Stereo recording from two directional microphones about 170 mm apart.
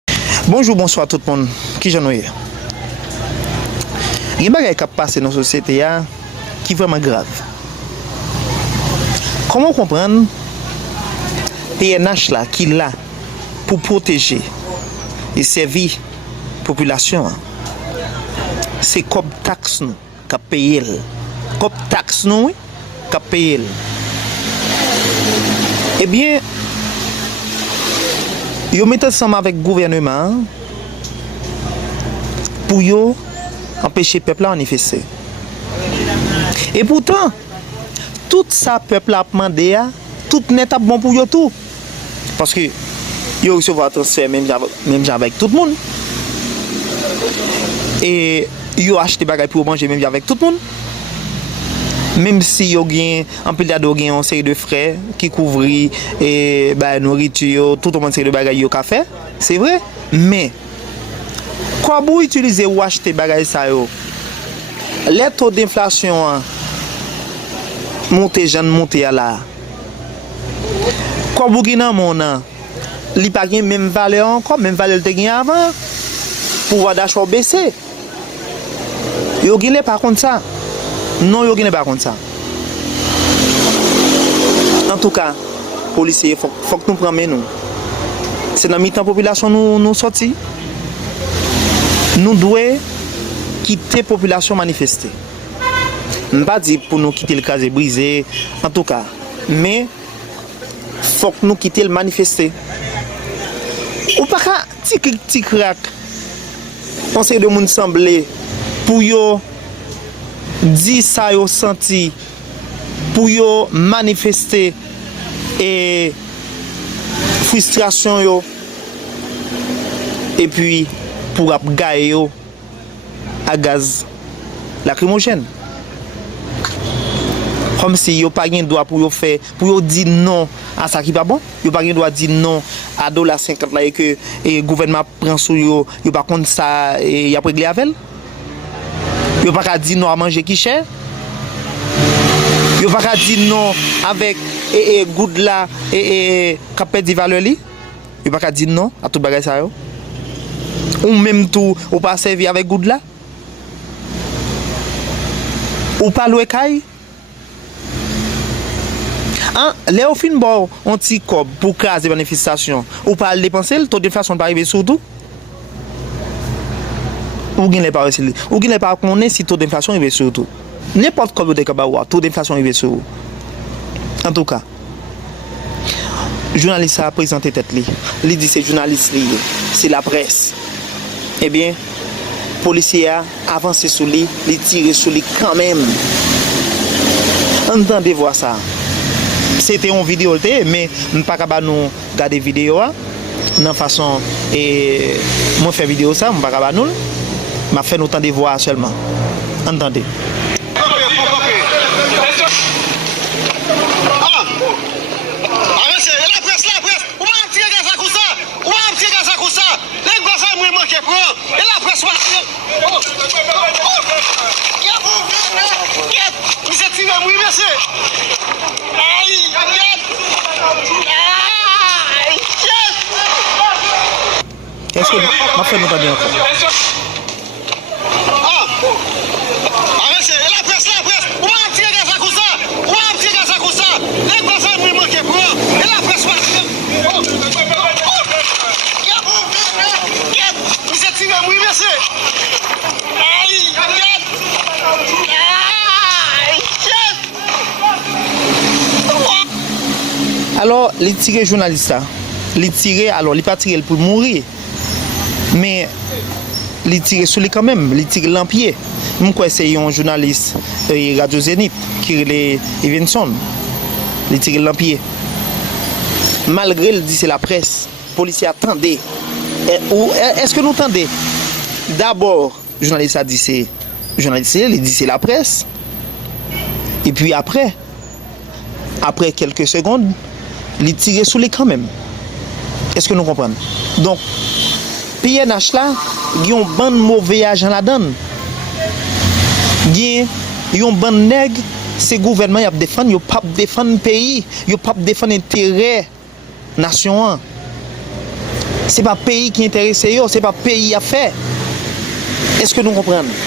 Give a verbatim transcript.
Bonjour, bonsoir tout le monde. Qui j'en ai? Il y a des choses qui passent dans la société qui sont vraiment graves. Comment comprendre P N H là qui est là pour protéger et servir la population? C'est comme taxe nous qui paye. Comme taxe nous qui paye. Eh bien, ils mettent ensemble avec le gouvernement pour empêcher le peuple à manifester. Et pourtant, tout ça, le peuple a demandé, tout n'est pas bon pour eux tout. Parce que ils recevront un transfert même avec tout le monde. Et ils ont acheté des bagages pour manger même avec tout le monde. Même si ils ont un peu de une série de frais qui couvrent et bah nourriture, tout le monde série de bagages au café, c'est vrai. Mais quand vous utilisez ou acheter bagages ça yo, les taux d'inflation monter jeune monter à là. Quand vous gagnez mon an, il pas gagne même valeur encore, même valeur te gagne avant. Pouvoir d'achat baisser. Yo gagne par contre ça. Non, yo gagne pas contre ça. En tout cas, policiers, faut faut que nous prenions nous. C'est dans mi-temps population nous nous sorti. Nous devons quitter la population manifester. Je ne pas dire pour nous quitter le casier brisé, en tout cas, mais faut que nous quitter le manifester. Ou pas qu'un petit crack, on sait de monde sembler pour yo dire ça yo senti, pour yo manifester et frustration yo, et puis pour gagner yo à gaz lacrymogène. Comme si yo pas gen droit pour yo faire pour yo dire non à ça qui pas bon, yo pas gen droit dire non à dollar cinquante là et que le gouvernement prend sur yo, yo pas contre ça et y a réglé avec. Yo pas dire non à manger qui cher. Yo pas dire non avec et et good là et et capet di valeur li. Yo pas dire non à tout bagay ça yo. Ou même tout ou pas servir avec good là. Ou pas louer caille. Hein, les au fin bon on petit cob pour craser manifestation ou pas le dépenser tout de façon pas arriver surtout ou gain les pas ou gain les pas connaît si tout de façon arriver surtout n'importe quoi de kabawa tout de façon arriver sur en tout cas journaliste a présenté tête li il dit c'est journaliste li c'est la presse eh bien policier a avancé sur lui il tirer sur lui quand même entendez voir ça. C'était une vidéo, mais je ne peux pas nous regarder vidéo. De façon, et moi faire vidéo ça, je ne peux pas nous. Je fais autant de voix seulement. Entendez. Qu'est-ce que m'a fait nous pas bien encore? Ah! Arrêtez, la presse, la presse! On va tirer ça comme ça! On va tirer ça comme ça! Les gars, ça me manque pour et la presse va tirer! Oh! Vous êtes tiré, oui, merci! Aïe! Aïe! Alors, les tirés journalistes, les tirés, alors, les pas tirés pour mourir. Mais il tire sur lui quand même, il tire l'empied. Moi, c'est un journaliste de Radio Zénith qui est Evenson. Il tire l'empied. Malgré le dit c'est la presse, policier attendez. Est-ce que nous attendez? D'abord, le journaliste a dit c'est journaliste, il dit c'est la presse. Et puis après, après quelques secondes, il tire sur lui quand même. Est-ce que nous comprenons? Donc, P N H là, il y a un bon mauvais agent là-dedans. Il y a un bon nègre, c'est le gouvernement qui a défendu, il n'a pas défendu le pays, il n'a pas défendu l'intérêt de la nation. Ce n'est pas le pays qui est intéressé, ce n'est pas le pays à faire. Est-ce que nous comprenons?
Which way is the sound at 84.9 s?
30° right (ahead or behind).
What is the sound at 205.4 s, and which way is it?
Vehicle, 50° right (ahead or behind).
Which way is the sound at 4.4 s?
35° right (ahead or behind).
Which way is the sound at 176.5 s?
25° right (ahead or behind).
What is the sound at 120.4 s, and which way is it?
Speech, 30° right (ahead or behind).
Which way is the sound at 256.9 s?
30° right (ahead or behind).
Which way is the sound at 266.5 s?
30° right (ahead or behind).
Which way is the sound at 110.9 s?
25° right (ahead or behind).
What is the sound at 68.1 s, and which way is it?
Speech, 25° right (ahead or behind).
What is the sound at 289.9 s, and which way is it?
Speech, 25° right (ahead or behind).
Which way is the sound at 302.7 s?
30° right (ahead or behind).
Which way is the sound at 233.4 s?
40° right (ahead or behind).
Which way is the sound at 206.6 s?
45° right (ahead or behind).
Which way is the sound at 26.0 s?
35° right (ahead or behind).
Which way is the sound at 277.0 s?
30° right (ahead or behind).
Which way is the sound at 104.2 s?
30° right (ahead or behind).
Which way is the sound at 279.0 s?
25° right (ahead or behind).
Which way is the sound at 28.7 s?
30° right (ahead or behind).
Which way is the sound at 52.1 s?
25° right (ahead or behind).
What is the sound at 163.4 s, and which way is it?
Speech, 30° right (ahead or behind).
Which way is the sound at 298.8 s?
25° right (ahead or behind).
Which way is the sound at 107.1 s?
25° right (ahead or behind).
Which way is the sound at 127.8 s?
25° right (ahead or behind).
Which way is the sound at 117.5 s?
30° right (ahead or behind).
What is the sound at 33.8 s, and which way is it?
Speech, 30° right (ahead or behind).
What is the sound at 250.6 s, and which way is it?
Speech, 35° right (ahead or behind).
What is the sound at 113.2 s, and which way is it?
Speech, 25° right (ahead or behind).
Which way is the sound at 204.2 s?
55° right (ahead or behind).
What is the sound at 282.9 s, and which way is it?
Speech, 20° right (ahead or behind).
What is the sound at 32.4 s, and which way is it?
Vehicle, 30° right (ahead or behind).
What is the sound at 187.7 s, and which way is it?
Speech, 30° right (ahead or behind).